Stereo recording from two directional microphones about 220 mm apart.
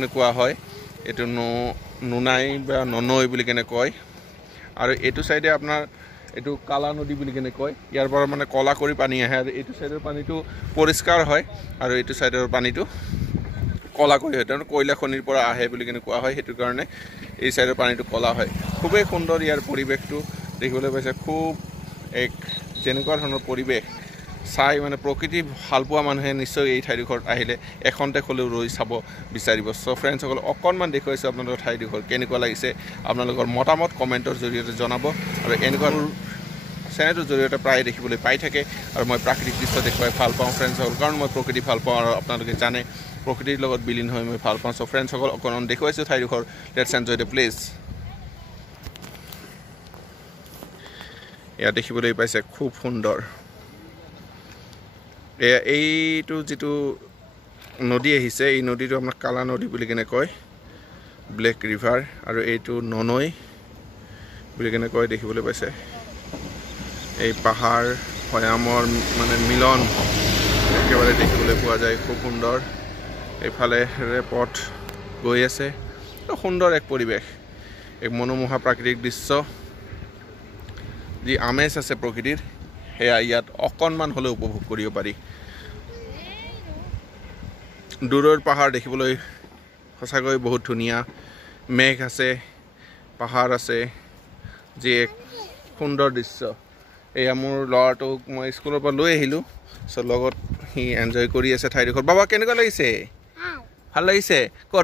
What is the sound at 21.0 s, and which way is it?
Speech, centre (ahead or behind).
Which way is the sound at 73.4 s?
Centre (ahead or behind).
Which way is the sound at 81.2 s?
5° right (ahead or behind).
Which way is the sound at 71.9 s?
50° left (ahead or behind).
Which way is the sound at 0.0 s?
Centre (ahead or behind).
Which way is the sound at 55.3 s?
Centre (ahead or behind).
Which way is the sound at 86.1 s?
40° right (ahead or behind).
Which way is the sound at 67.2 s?
Centre (ahead or behind).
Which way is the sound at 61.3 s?
Centre (ahead or behind).